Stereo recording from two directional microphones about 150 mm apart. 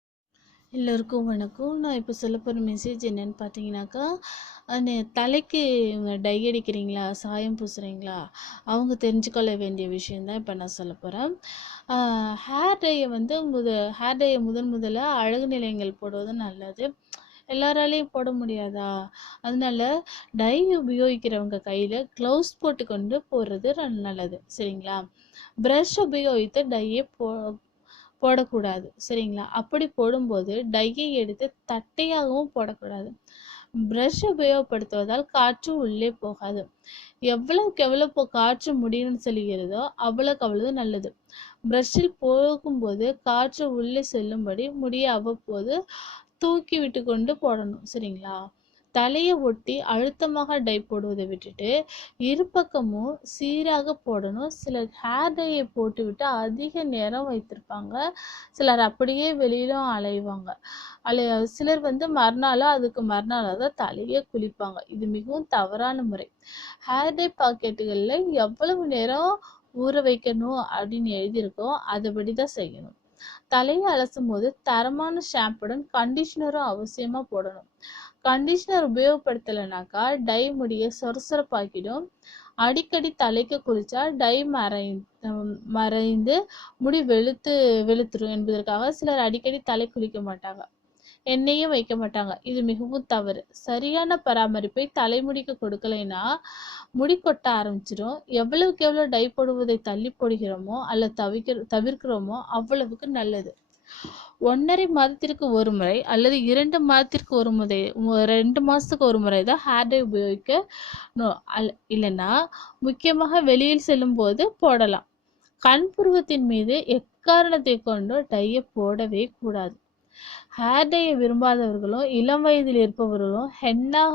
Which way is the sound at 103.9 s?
50° left (ahead or behind).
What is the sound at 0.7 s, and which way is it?
Speech, 65° left (ahead or behind).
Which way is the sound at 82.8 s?
25° left (ahead or behind).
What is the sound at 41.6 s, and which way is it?
A woman's voice, 40° left (ahead or behind).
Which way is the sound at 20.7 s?
40° left (ahead or behind).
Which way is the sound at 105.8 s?
80° left.